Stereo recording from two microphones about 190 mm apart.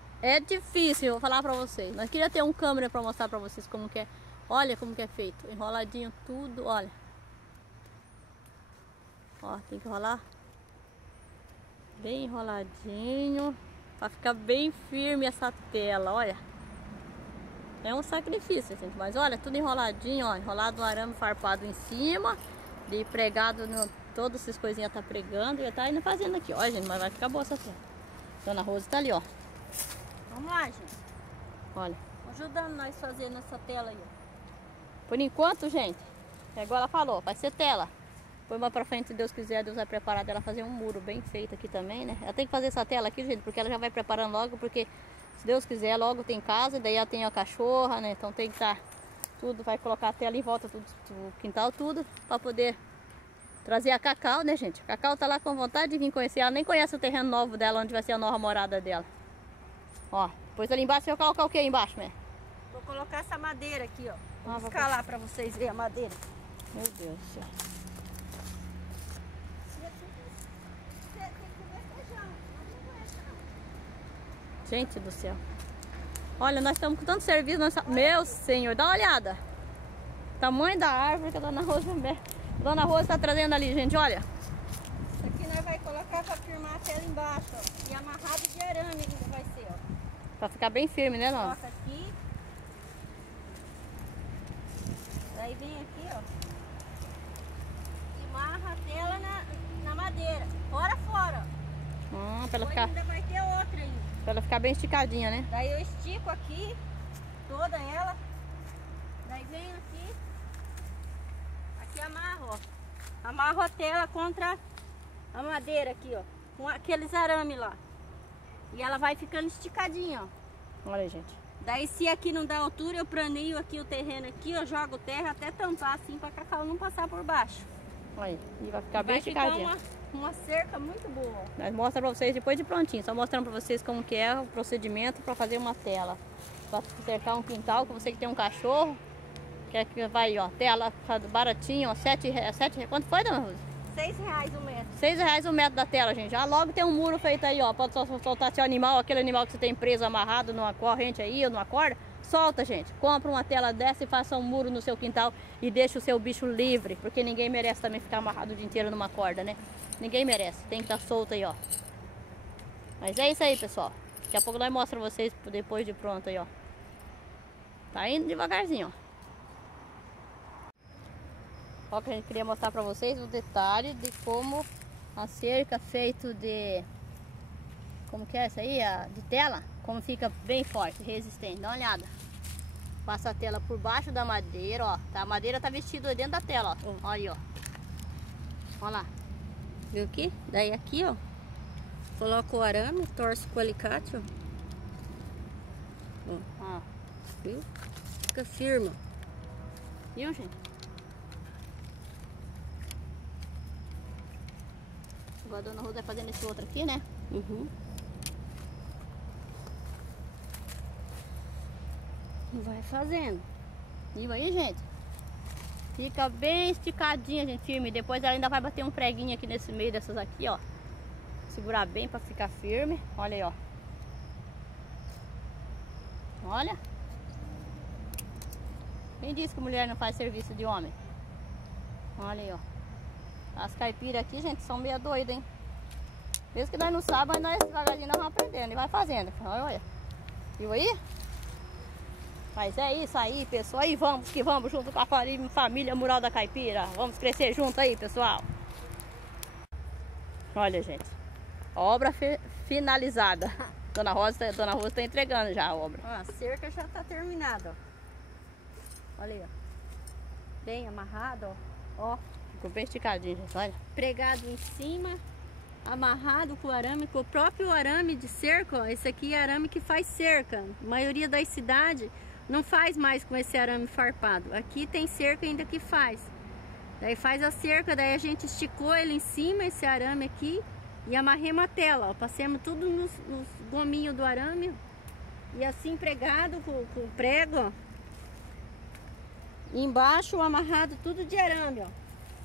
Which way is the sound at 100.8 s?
20° right (ahead or behind).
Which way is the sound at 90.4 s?
15° right (ahead or behind).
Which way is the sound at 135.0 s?
15° right (ahead or behind).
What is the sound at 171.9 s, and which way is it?
Speech, 5° right (ahead or behind).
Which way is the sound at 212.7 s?
50° right (ahead or behind).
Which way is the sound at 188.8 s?
15° right (ahead or behind).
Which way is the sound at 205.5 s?
15° right (ahead or behind).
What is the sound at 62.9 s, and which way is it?
Speech, centre (ahead or behind).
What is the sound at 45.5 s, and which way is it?
Speech, 15° right (ahead or behind).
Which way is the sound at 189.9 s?
55° right (ahead or behind).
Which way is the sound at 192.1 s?
50° right (ahead or behind).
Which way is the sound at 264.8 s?
30° left (ahead or behind).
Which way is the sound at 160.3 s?
5° right (ahead or behind).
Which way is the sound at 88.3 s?
45° right (ahead or behind).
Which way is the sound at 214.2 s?
20° right (ahead or behind).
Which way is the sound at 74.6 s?
15° right (ahead or behind).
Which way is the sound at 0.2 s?
70° right (ahead or behind).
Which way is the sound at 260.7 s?
5° left (ahead or behind).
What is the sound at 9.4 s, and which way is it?
Speech, 25° right (ahead or behind).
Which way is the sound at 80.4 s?
10° right (ahead or behind).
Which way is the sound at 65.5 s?
10° right (ahead or behind).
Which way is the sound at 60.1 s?
10° right (ahead or behind).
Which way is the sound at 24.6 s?
25° right (ahead or behind).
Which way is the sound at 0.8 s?
20° right (ahead or behind).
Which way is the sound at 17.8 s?
25° right (ahead or behind).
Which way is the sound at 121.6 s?
5° left (ahead or behind).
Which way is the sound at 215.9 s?
15° right (ahead or behind).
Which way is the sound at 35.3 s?
20° right (ahead or behind).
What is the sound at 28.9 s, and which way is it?
Speech, 25° right (ahead or behind).